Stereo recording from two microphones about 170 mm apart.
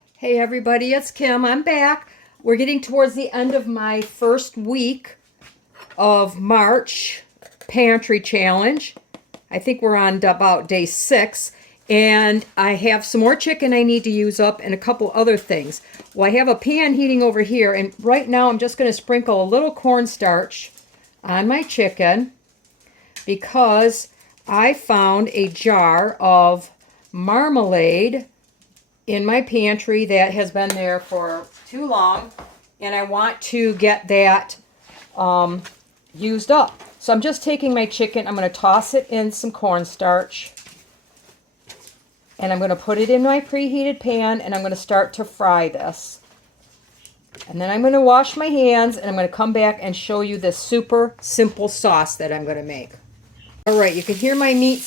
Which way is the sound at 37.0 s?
30° left (ahead or behind).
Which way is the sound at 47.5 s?
30° left (ahead or behind).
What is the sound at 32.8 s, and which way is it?
Speech, 50° left (ahead or behind).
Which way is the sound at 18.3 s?
45° left (ahead or behind).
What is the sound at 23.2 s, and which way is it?
Speech, 45° left (ahead or behind).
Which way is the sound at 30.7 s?
40° left (ahead or behind).